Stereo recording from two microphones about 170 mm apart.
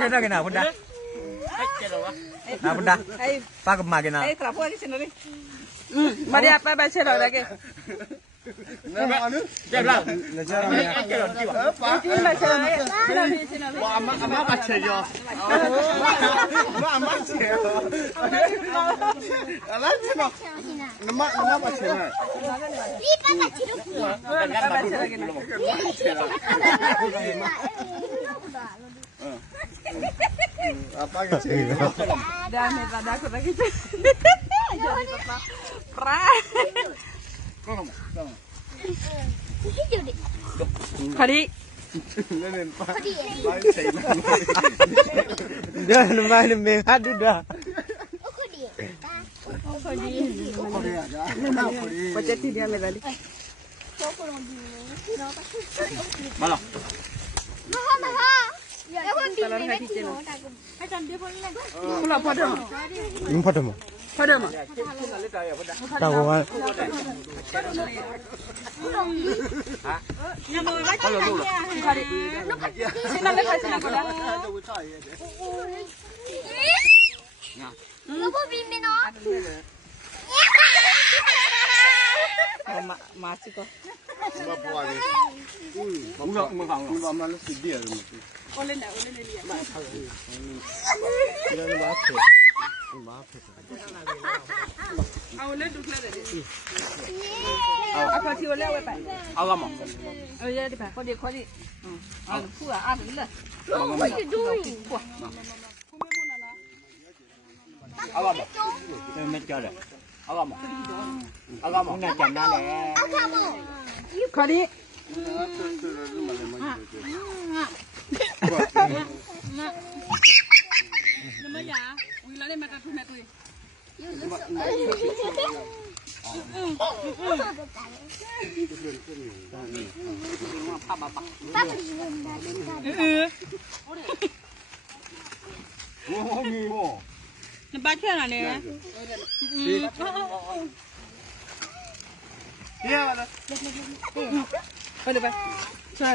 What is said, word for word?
Kena kena bunda. Nah bunda. Pak kemana kena? Eh terapa lagi sini. Mari apa baca dong lagi. Jangan lah. Ini baca lagi. Ama ama baca yo. Ama baca yo. Alah cina. Nama nama baca mana? Lipat baca dulu. Baca lagi. Apa gitu? Dan ada aku lagi. Jadi papa pra. Kali. Dah nama nama hadu dah. Baca dia medali. Mana? Maha maha. Kalau hati cina. Pula pada. Ini pada mana? Pada mana? Tahu kan? Kalau dulu. Sini lepas sini pada. Lupa bimbing no. Masih kok. Bapak ni. Bukan bukan. Bukan mana sedih ada. Oleh dah, oleh ni dia. Jangan baca. Baca. Oleh tu keluar dari. Apa sih oleh apa? Awak mau? Oh ya, di mana? Kau dia kau ni. Ah, pula ada lah. What you doing? Awak mau? Macam mana? Awak mau? Awak mau? Nak jangan dah. Awak mau? Kau ni. Nama ya, wilayah ni macam tu macam tu. Papa. Oh, mimo. Nampak mana ni? Ya, mana? Ada apa?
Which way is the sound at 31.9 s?
5° right (ahead or behind).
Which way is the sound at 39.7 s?
35° right (ahead or behind).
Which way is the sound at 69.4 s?
Centre (ahead or behind).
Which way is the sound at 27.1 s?
10° left (ahead or behind).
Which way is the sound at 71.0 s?
15° right (ahead or behind).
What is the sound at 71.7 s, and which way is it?
Speech, centre (ahead or behind).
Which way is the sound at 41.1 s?
5° left (ahead or behind).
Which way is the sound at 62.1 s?
15° left (ahead or behind).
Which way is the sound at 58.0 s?
10° left (ahead or behind).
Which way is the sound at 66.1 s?
15° left (ahead or behind).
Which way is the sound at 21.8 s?
10° left (ahead or behind).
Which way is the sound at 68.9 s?
15° right (ahead or behind).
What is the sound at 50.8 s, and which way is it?
Speech, centre (ahead or behind).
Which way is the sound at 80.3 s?
10° right (ahead or behind).